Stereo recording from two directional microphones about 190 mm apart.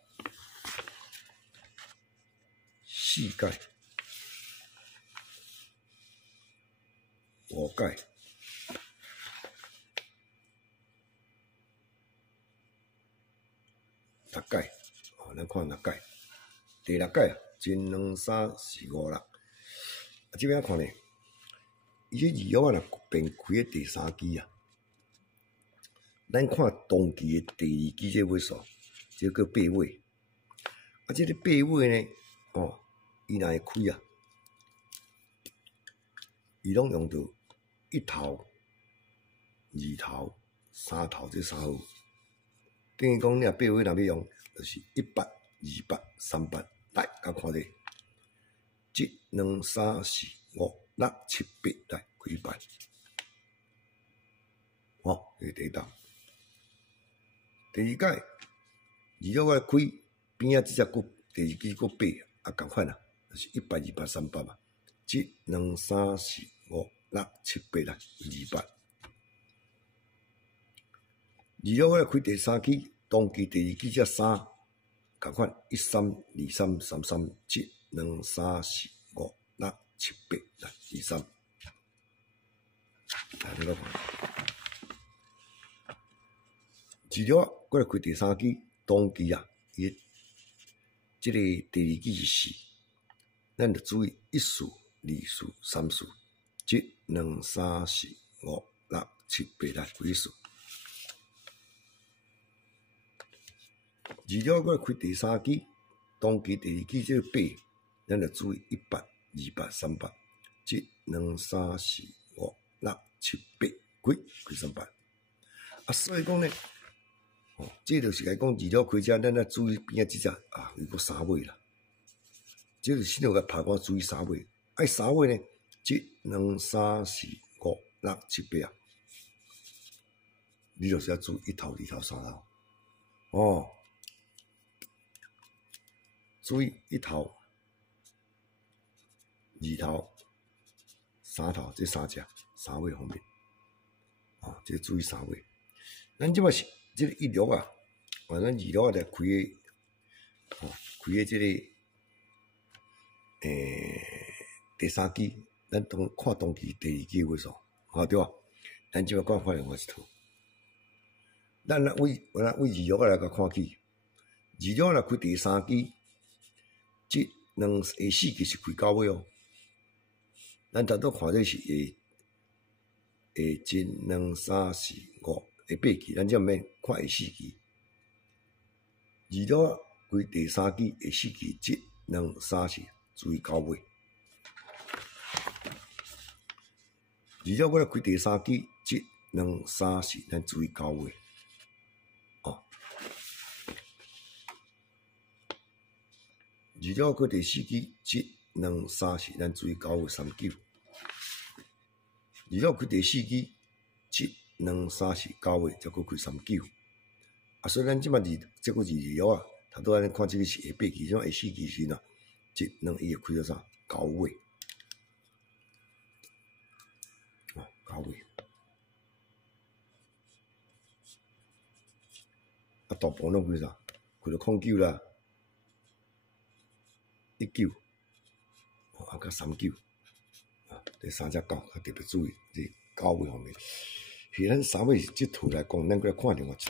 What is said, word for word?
细盖、薄盖。 六盖，哦，咱看六盖，第六盖啊，一、两、三、四、五、六。啊，这边看呢，伊这二号啊，若变开的第三支啊，咱看当期的第二支这尾数，这个八尾。啊，这个八尾呢，哦，伊若会开啊，伊拢用到一头、二头、三头这三号。 等于讲，你若八尾若要用，就是一八、二八、三八，来，甲看咧，一、两、三、四、五、六、七、八，来开八，哦，这个第一道。第二届，二号我开边仔即只骨，第二支骨八，啊，共款啦，就是一八、二八、三八嘛，一、两、三、四、五、六、七、八来二八。 二号我开第三支，当期第二支只三，共款一三、二三、三三、一、两、三、四、五、六、七、八，来二三。来，你个看。二号我来开第三支，当期啊，伊即个第二支是四，咱着注意一四、二四、三四，一、两、三、四、五、六、七、八，来开四。 二号我开第三支，当期第二支这个八，咱着注意一八、二八、三八，一、两、三、四、五、六、七、八，开开三八。啊，所以讲呢，哦，这就是来讲二号开车，咱要注意边仔即只啊，有个三尾啦。这就是先要个拍光注意三尾，爱三尾呢，一、两、三、四、五、六、七、八啊，你就是要注意一头、二头、三头，哦。 注意一头、二头、三头这三只三尾方面，啊，这注意三尾。咱即摆是这个一六啊，啊，咱二六啊来开个，哦，开个这个，诶、欸，第三支，咱当看当期第二支位数，啊对吧？咱即摆看看另外一套，咱来为咱为二六啊来甲看起，二六来开第三支。 即两下四支是开到尾哦，咱头拄看这是下下一、两、三、四、五下八支，咱只毋免看下四支。二六开第三支下四支，一、两、三、四，注意到尾。二六我来开第三支，一、两、三、四，咱注意到尾。 二六个第四支，一、两、三、四，咱注意到尾三九。二六个第四支，一、两、三、四，到尾才佫开三九。啊，所以咱即摆二，即个是二六啊，头拄仔咱看即个是下八支，即种下四支时呐，一、两、伊会开到啥？到尾。哦，到尾。啊，大部分拢开啥？开到空九啦。 一九，哦，啊，甲三九，啊，这三只狗较特别注意，这狗尾方面。是咱三尾即套来讲，咱过来看另外一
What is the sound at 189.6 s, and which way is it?
Speech, 60° left (ahead or behind).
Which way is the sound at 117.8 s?
60° left (ahead or behind).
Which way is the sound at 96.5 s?
60° left (ahead or behind).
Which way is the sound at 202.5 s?
55° left (ahead or behind).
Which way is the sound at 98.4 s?
60° left (ahead or behind).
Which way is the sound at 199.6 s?
55° left (ahead or behind).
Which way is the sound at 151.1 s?
60° left (ahead or behind).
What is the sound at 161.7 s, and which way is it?
Speech, 55° left (ahead or behind).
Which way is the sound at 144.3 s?
55° left (ahead or behind).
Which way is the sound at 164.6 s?
60° left (ahead or behind).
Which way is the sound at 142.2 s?
60° left (ahead or behind).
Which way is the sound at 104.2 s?
60° left (ahead or behind).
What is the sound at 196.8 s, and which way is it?
Speech, 60° left (ahead or behind).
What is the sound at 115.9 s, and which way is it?
Speech, 55° left (ahead or behind).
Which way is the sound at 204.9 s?
55° left (ahead or behind).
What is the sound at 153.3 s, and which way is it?
Speech, 50° left (ahead or behind).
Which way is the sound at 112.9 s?
60° left (ahead or behind).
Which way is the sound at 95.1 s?
60° left (ahead or behind).